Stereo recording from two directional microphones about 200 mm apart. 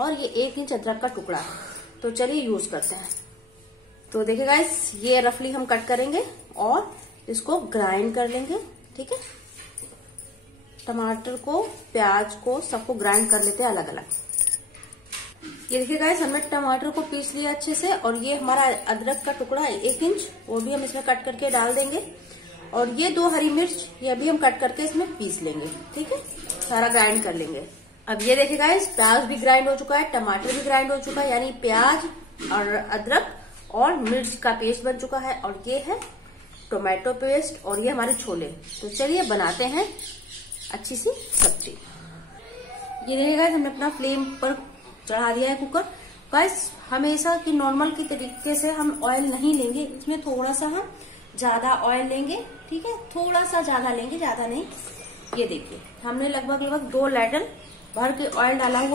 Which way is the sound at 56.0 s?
20° left (ahead or behind).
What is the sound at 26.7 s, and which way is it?
A woman's voice, 20° left (ahead or behind).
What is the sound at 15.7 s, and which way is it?
A woman's voice, 15° left (ahead or behind).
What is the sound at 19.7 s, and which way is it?
A woman's voice, 25° left (ahead or behind).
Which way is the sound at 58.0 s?
20° left (ahead or behind).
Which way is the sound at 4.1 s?
15° left (ahead or behind).